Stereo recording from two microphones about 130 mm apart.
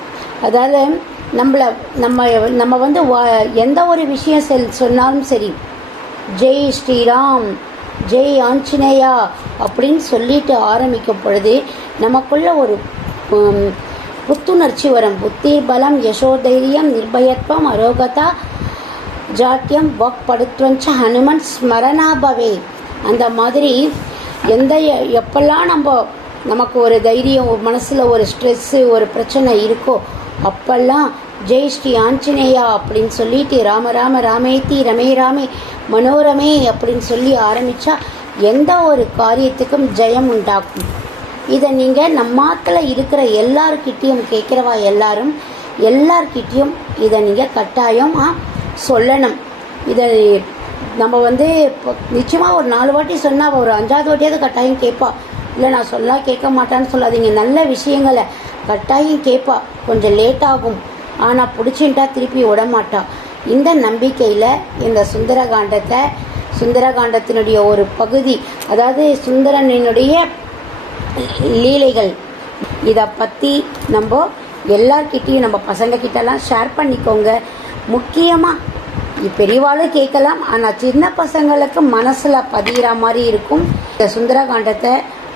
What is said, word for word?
அதாவது நம்மளை நம்ம நம்ம வந்து எந்த ஒரு விஷயம் செல் சொன்னாலும் சரி, ஜெய் ஸ்ரீராம், ஜெய் ஆஞ்சநேயா அப்படின்னு சொல்லிட்டு ஆரம்பிக்கும் பொழுது நமக்குள்ள ஒரு புத்துணர்ச்சி வரும். புத்தி பலம் யசோதைரியம் நிர்பயத்வம் அரோகதா ஜாத்தியம் வாக்படுத்துவஞ்ச ஹனுமன் ஸ்மரணாபவே. அந்த மாதிரி எந்த எப்பெல்லாம் நம்ம நமக்கு ஒரு தைரியம், மனசில் ஒரு ஸ்ட்ரெஸ்ஸு, ஒரு பிரச்சனை இருக்கோ அப்பெல்லாம் ஜெய் ஸ்ரீ ஆஞ்சநேயா அப்படின்னு சொல்லிட்டு ராம ராம ராமேத்தி ரமே ராமே மனோரமே அப்படின்னு சொல்லி ஆரம்பித்தா எந்த ஒரு காரியத்துக்கும் ஜெயம் உண்டாக்கும். இதை நீங்கள் நம்மாத்தில் இருக்கிற எல்லார்கிட்டையும், கேட்குறவா எல்லாரும் எல்லார்கிட்டையும் இதை நீங்கள் கட்டாயமாக சொல்லணும். இதை நம்ம வந்து நிச்சயமாக ஒரு நாலு வாட்டி சொன்னால் ஒரு அஞ்சாவது வாட்டியாவது கட்டாயம் கேட்பா. இல்லை நான் சொல்ல கேட்க மாட்டான்னு சொல்லாதீங்க. நல்ல விஷயங்களை கட்டாயம் கேட்பா. கொஞ்சம் லேட்டாகும், ஆனால் பிடிச்சின்ட்டா திருப்பி விடமாட்டா. இந்த நம்பிக்கையில் இந்த சுந்தரகாண்டத்தை, சுந்தரகாண்டத்தினுடைய ஒரு பகுதி, அதாவது சுந்தரனினுடைய லீலைகள், இதை பற்றி நம்ம எல்லார்கிட்டையும் நம்ம பசங்கக்கிட்டலாம் ஷேர் பண்ணிக்கோங்க. முக்கியமாக பெரியவாளும் கேட்கலாம், ஆனால் சின்ன பசங்களுக்கு மனசில் பதிகிற மாதிரி இருக்கும். இந்த சுந்தரகாண்டத்தை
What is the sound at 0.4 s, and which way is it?
A woman's voice, 35° right (ahead or behind).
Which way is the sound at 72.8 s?
30° right (ahead or behind).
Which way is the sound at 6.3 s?
25° right (ahead or behind).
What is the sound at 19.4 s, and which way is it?
A woman's voice, 35° right (ahead or behind).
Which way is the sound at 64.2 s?
35° right (ahead or behind).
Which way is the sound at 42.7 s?
40° right (ahead or behind).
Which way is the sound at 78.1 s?
25° right (ahead or behind).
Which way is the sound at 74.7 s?
30° right (ahead or behind).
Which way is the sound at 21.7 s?
40° right (ahead or behind).